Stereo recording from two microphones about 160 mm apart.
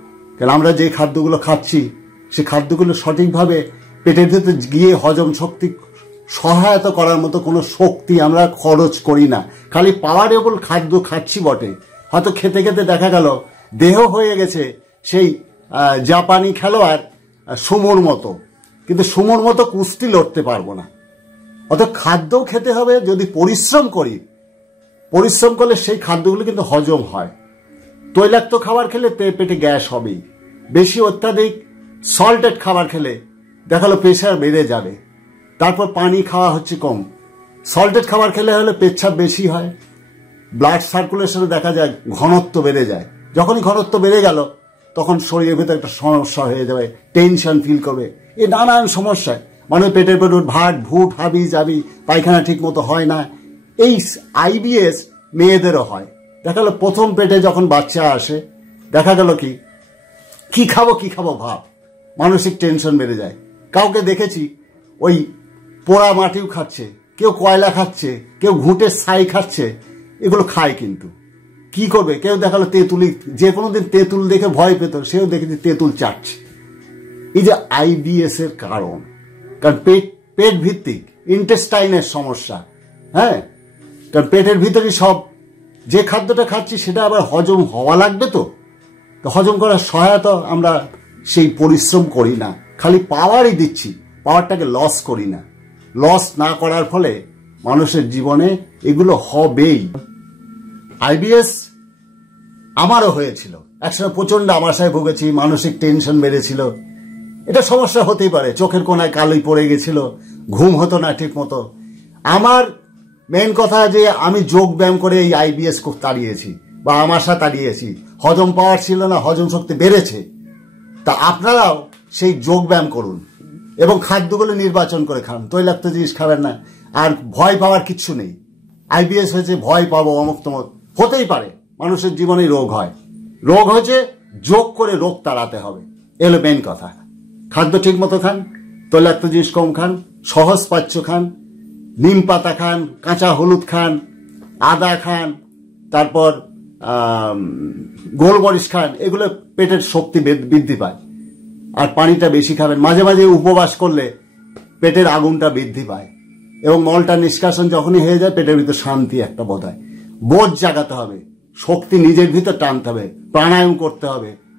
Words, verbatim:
কারণ আমরা যে খাদ্যগুলো খাচ্ছি সে খাদ্যগুলো সঠিকভাবে পেটের ভেতর গিয়ে হজম শক্তি সহায়তা করার মতো কোনো শক্তি আমরা খরচ করি না। খালি পাওয়ারেবল খাদ্য খাচ্ছি বটে, হয়তো খেতে খেতে দেখা গেল দেহ হয়ে গেছে সেই জাপানি খেলোয়াড় সুমোর মতো, কিন্তু সুমোর মতো কুস্তি লড়তে পারবো না। অত খাদ্য খেতে হবে, যদি পরিশ্রম করি, পরিশ্রম করলে সেই খাদ্যগুলো কিন্তু হজম হয়। তৈলাক্ত খাবার খেলে পেটে গ্যাস হবেই, বেশি অত্যাধিক সল্টেড খাবার খেলে দেখালো প্রেশার বেড়ে যাবে। তারপর পানি খাওয়া হচ্ছে কম, সল্টেড খাবার খেলে হলে পেচ্ছাপ বেশি হয়, ব্লাড সার্কুলেশনে দেখা যায় ঘনত্ব বেড়ে যায়। যখনই ঘনত্ব বেড়ে গেল তখন শরীরের ভেতরে একটা সমস্যা হয়ে যাবে, টেনশন ফিল করবে, এই নানান সমস্যায় মানে পেটের ভেতর ভাট ভুট হাবি যাবি, পায়খানা ঠিক মতো হয় না। এই আইবিএস মেয়েদেরও হয়। দেখা গেল প্রথম পেটে যখন বাচ্চা আসে দেখা গেল কি কি খাবো কি খাবো ভাব, মানসিক টেনশন বেড়ে যায়। কাউকে দেখেছি ওই পোড়া মাটিও খাচ্ছে, কেউ কয়লা খাচ্ছে, কেউ ঘুঁটের ছাই খাচ্ছে, এগুলো খায় কিন্তু কি করবে। কেউ দেখালো তেঁতুলি, যে কোনোদিন তেঁতুল দেখে ভয় পেত সেও দেখেছি তেঁতুল চাটছে। এই যে আইবিএস এর কারণ, কারণ পেট পেট ভিত্তিক ইন্টেস্টাইনের সমস্যা। হ্যাঁ, কারণ পেটের ভিতরে সব যে খাদ্যটা খাচ্ছি সেটা আবার হজম হওয়া লাগবে, তো হজম করার সহায়তা আমরা সেই পরিশ্রম করি না, খালি পাওয়ারই দিচ্ছি, পাওয়ারটাকে লস করি না। লস না করার ফলে মানুষের জীবনে এগুলো হবেই। আইবিএস আমারও হয়েছিল, একসময় প্রচন্ড আমাশায় ভুগেছি, মানসিক টেনশন বেড়েছিল। এটা সমস্যা হতেই পারে, চোখের কোনায় কালি পড়ে গেছিল, ঘুম হতো না ঠিক মতো। আমার মেন কথা যে আমি যোগ ব্যায়াম করে এই আইবিএস খুব তাড়িয়েছি বা আমাশা তাড়িয়েছি, হজম পাওয়ার ছিল না, হজম শক্তি বেড়েছে। তা আপনারাও সেই যোগ ব্যায়াম করুন এবং খাদ্যগুলো নির্বাচন করে খান, তৈলাক্ত জিনিস খাবেন না। আর ভয় পাওয়ার কিচ্ছু নেই। আইবিএস হয়েছে ভয় পাবো অমুক তমুক, হতেই পারে, মানুষের জীবনে রোগ হয়। রোগ হয়েছে যোগ করে রোগ তাড়াতে হবে, এলো মেন কথা। খাদ্য ঠিক মতো খান, তৈলাক্ত জিনিস কম খান, সহজ পাচ্য খান, নিম পাতা খান, কাঁচা হলুদ খান, আদা খান, তারপর গোলমরিচ খান, এগুলো পেটের শক্তি বৃদ্ধি পায়। আর পানিটা বেশি খাবেন। মাঝে মাঝে উপবাস করলে পেটের আগুনটা বৃদ্ধি পায় এবং মলটা নিষ্কাশন যখনই হয়ে যায় পেটের ভিতর শান্তি একটা বোধ হয়। বোধ জাগাতে হবে, শক্তি নিজের ভিতর টানতে হবে, প্রাণায়াম করতে হবে,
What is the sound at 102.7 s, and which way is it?
A man's voice, 15° left (ahead or behind).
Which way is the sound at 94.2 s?
20° left (ahead or behind).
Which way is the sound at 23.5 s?
20° left (ahead or behind).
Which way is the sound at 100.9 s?
15° left (ahead or behind).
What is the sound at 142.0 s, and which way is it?
A man's voice, 15° left (ahead or behind).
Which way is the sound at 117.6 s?
15° left (ahead or behind).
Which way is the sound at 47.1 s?
15° left (ahead or behind).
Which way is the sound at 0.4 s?
15° left (ahead or behind).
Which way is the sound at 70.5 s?
15° left (ahead or behind).